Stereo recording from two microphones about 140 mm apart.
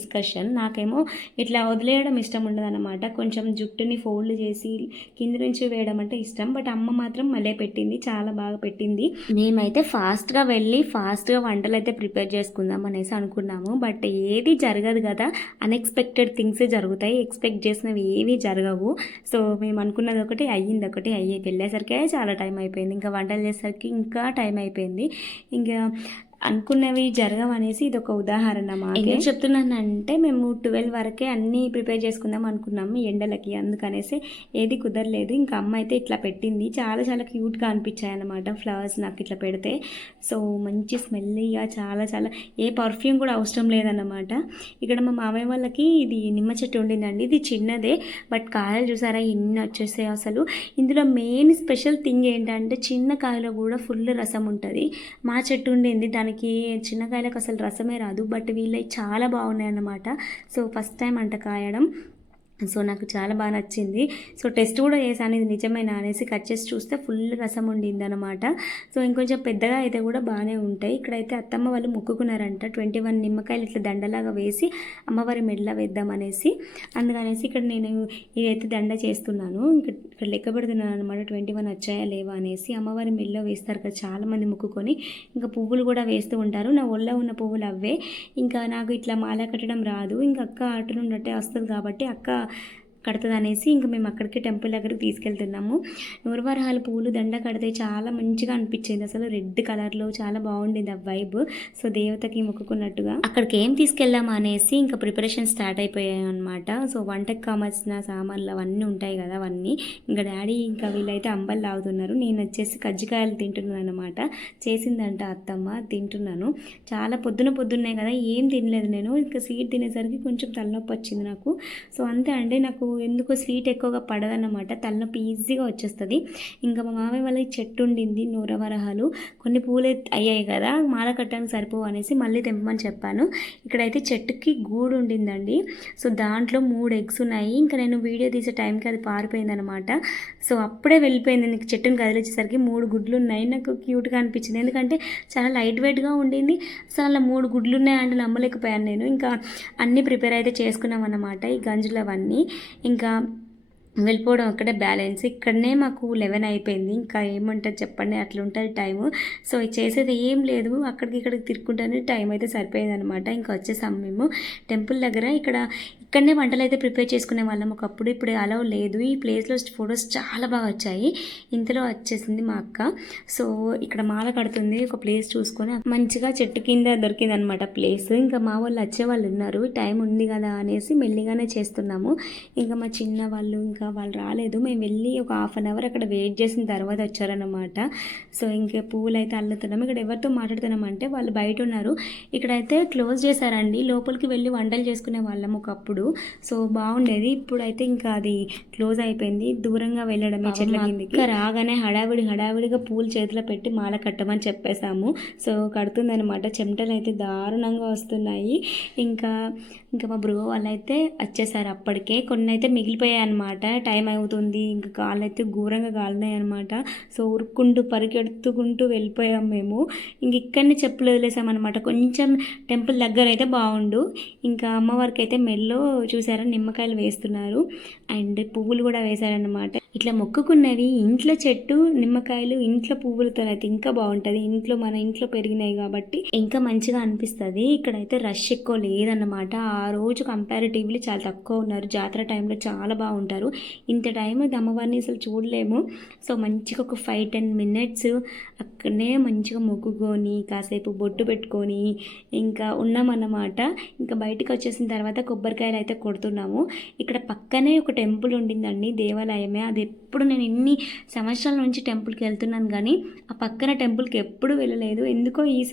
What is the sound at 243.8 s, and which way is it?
A woman's voice, 10° left (ahead or behind).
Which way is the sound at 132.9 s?
5° left (ahead or behind).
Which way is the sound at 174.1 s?
10° left (ahead or behind).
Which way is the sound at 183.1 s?
25° left (ahead or behind).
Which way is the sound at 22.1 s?
10° left (ahead or behind).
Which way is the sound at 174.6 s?
30° left (ahead or behind).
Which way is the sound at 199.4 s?
10° left (ahead or behind).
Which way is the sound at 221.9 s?
15° left (ahead or behind).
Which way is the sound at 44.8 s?
5° left (ahead or behind).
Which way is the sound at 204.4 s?
20° left (ahead or behind).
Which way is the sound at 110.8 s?
10° left (ahead or behind).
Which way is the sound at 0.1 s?
20° left (ahead or behind).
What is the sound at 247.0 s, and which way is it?
A woman's voice, 10° left (ahead or behind).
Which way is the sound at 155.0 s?
Centre (ahead or behind).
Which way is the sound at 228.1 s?
15° left (ahead or behind).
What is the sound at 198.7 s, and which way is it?
A woman's voice, 5° left (ahead or behind).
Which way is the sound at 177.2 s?
20° left (ahead or behind).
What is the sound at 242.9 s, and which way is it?
A woman's voice, 15° left (ahead or behind).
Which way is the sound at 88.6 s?
5° left (ahead or behind).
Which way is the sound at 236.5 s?
10° left (ahead or behind).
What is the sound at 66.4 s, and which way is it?
A woman's voice, centre (ahead or behind).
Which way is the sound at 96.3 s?
Centre (ahead or behind).